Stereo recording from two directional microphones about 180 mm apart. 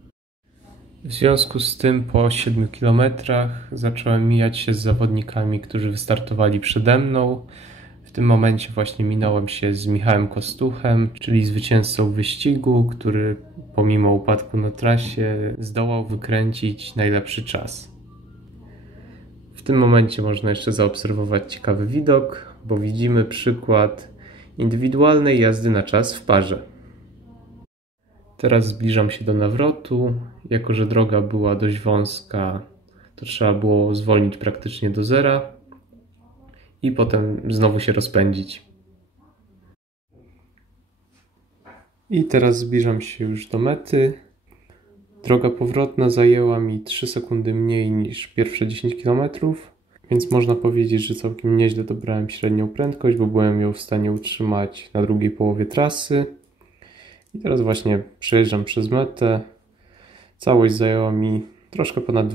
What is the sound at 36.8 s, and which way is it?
Speech, 35° right (ahead or behind).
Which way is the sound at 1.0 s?
35° right (ahead or behind).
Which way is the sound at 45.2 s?
30° right (ahead or behind).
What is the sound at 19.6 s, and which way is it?
Speech, 30° right (ahead or behind).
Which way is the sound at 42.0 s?
40° right (ahead or behind).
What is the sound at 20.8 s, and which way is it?
Speech, 25° right (ahead or behind).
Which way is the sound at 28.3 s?
35° right (ahead or behind).